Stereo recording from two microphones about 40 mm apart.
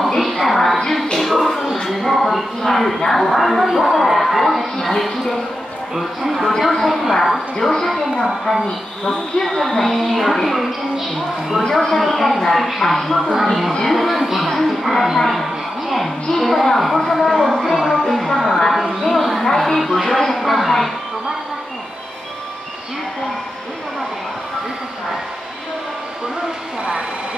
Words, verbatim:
駅からじゅうじごふん発の雪遊南蛮乗り場から大崎行きです。ご乗車には乗車券の他に特急券が必要です。ご乗車の際は足元に十分気をつけてください。小さなお子様をお連れのお客様は手をつないでご乗車ください。止まりません。終点上野まで通過します。この列車は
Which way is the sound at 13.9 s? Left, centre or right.
Centre.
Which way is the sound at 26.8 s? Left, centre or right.
Right.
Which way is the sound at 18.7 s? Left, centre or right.
Centre.